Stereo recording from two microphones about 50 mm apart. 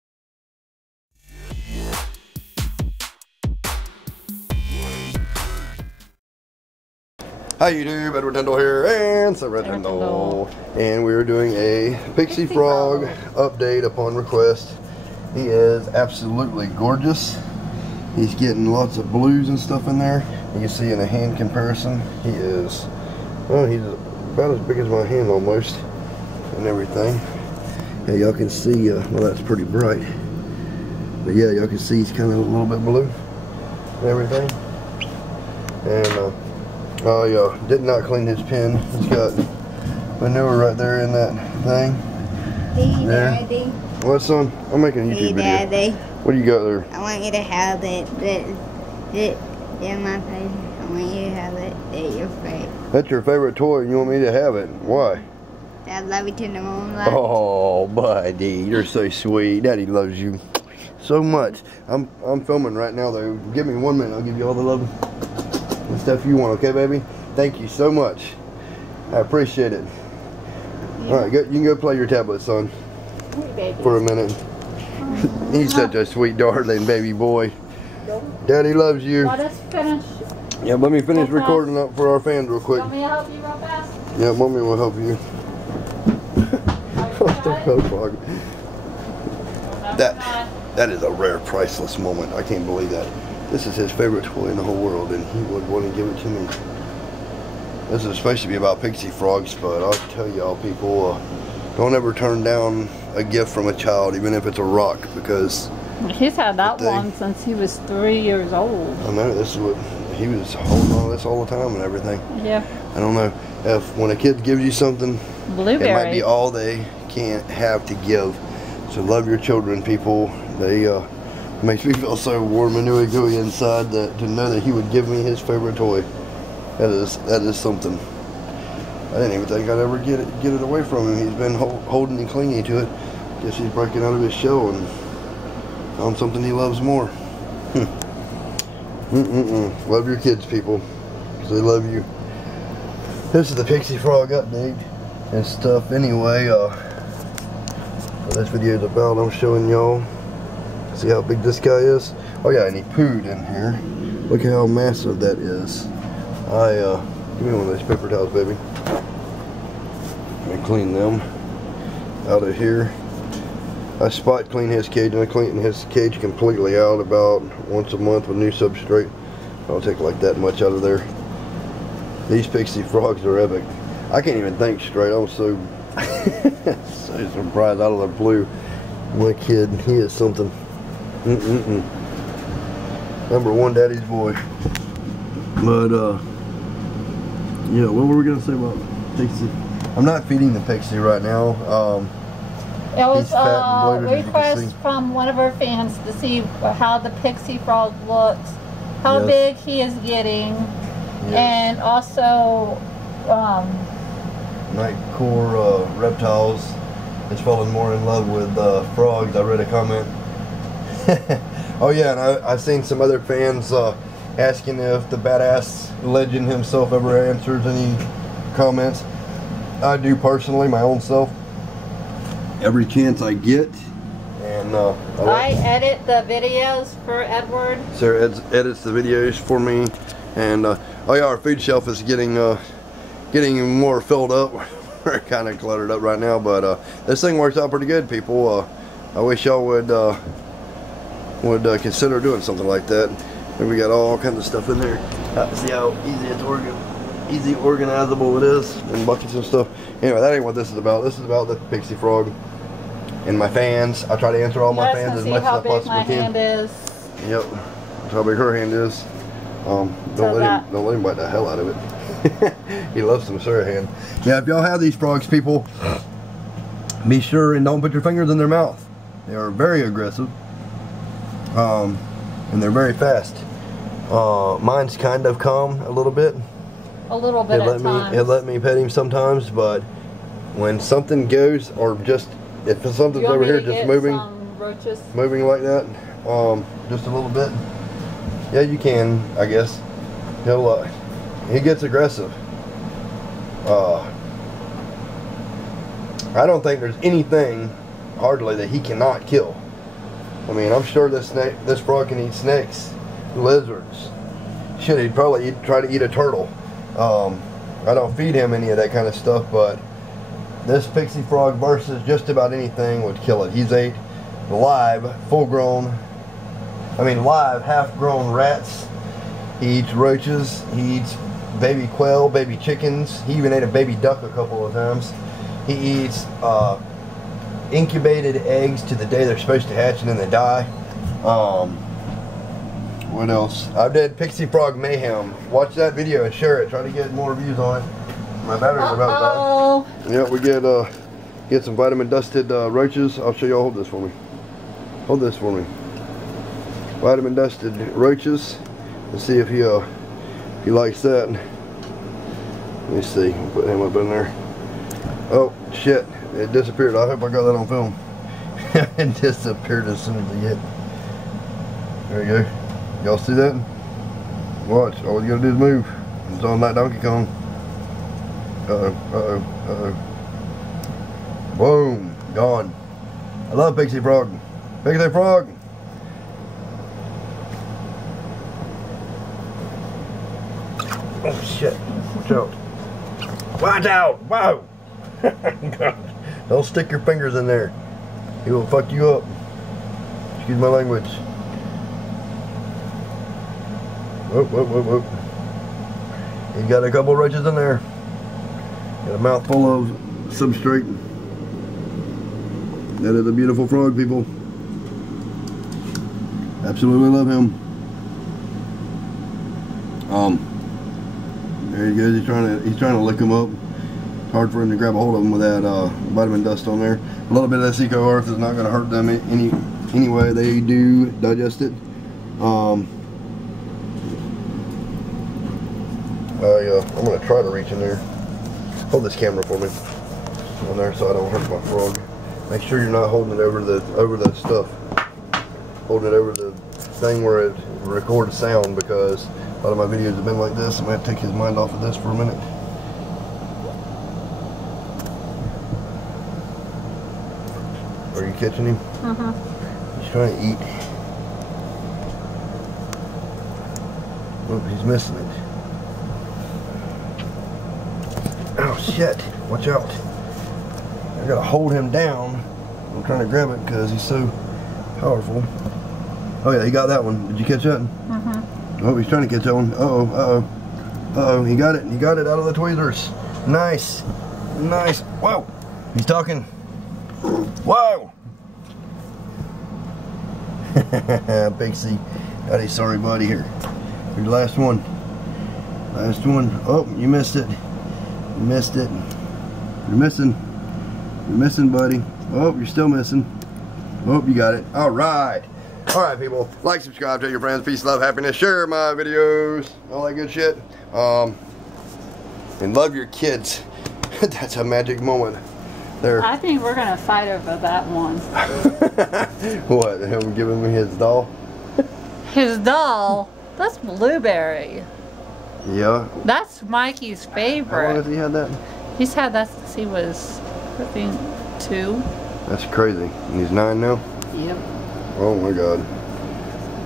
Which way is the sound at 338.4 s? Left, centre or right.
Centre.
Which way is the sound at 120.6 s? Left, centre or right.
Left.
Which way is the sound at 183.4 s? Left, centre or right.
Centre.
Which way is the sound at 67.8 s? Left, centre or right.
Right.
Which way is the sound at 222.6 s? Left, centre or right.
Centre.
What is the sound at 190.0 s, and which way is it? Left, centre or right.
Speech, centre.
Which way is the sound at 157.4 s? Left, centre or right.
Centre.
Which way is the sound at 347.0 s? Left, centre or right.
Left.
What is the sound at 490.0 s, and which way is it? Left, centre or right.
A man's voice, right.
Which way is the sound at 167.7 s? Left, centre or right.
Centre.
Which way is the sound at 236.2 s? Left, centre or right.
Centre.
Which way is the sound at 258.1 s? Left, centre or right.
Centre.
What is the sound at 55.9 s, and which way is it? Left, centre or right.
Speech, centre.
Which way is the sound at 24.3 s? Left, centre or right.
Right.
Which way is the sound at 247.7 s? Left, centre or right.
Centre.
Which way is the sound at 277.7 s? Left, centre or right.
Left.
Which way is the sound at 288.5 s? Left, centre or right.
Centre.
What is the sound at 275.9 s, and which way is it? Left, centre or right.
Speech, left.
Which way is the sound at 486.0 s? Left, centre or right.
Right.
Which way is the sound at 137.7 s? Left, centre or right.
Centre.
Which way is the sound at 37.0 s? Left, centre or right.
Centre.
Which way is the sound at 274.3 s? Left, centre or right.
Centre.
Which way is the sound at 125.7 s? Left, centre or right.
Left.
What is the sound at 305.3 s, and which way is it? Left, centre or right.
Speech, centre.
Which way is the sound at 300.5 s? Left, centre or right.
Left.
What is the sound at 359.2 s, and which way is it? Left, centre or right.
Speech, centre.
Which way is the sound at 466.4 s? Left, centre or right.
Right.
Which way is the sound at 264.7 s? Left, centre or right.
Centre.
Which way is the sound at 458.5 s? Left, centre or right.
Right.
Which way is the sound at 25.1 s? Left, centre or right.
Right.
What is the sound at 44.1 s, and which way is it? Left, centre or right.
Speech, right.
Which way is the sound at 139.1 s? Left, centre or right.
Left.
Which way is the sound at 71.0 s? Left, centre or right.
Right.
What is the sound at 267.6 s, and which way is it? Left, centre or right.
Speech, centre.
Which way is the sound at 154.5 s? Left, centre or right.
Centre.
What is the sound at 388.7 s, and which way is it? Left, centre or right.
Speech, centre.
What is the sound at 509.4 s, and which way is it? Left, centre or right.
Speech, left.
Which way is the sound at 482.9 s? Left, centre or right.
Right.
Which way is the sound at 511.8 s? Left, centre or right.
Left.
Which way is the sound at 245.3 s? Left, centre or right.
Centre.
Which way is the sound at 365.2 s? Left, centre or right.
Centre.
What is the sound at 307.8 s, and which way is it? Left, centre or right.
Speech, centre.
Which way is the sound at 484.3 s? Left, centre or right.
Right.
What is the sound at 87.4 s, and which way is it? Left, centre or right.
Speech, left.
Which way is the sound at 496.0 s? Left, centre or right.
Right.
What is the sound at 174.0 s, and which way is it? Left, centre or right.
Speech, left.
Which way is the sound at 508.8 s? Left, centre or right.
Centre.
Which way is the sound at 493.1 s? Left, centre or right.
Left.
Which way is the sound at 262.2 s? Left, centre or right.
Left.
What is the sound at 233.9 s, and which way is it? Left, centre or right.
Speech, centre.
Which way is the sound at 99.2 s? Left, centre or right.
Centre.